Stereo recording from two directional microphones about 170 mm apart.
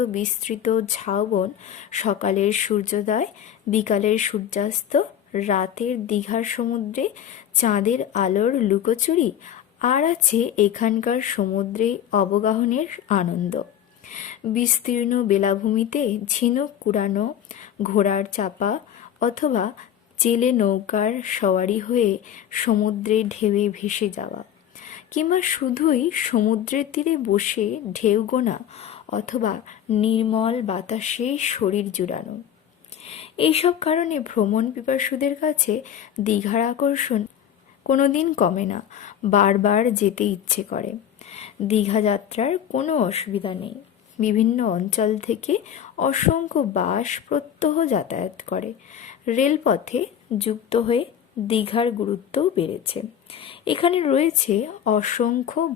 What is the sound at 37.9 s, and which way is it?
A woman's voice, 50° left (ahead or behind).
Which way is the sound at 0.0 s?
45° left (ahead or behind).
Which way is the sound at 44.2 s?
45° left (ahead or behind).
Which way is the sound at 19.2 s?
50° left (ahead or behind).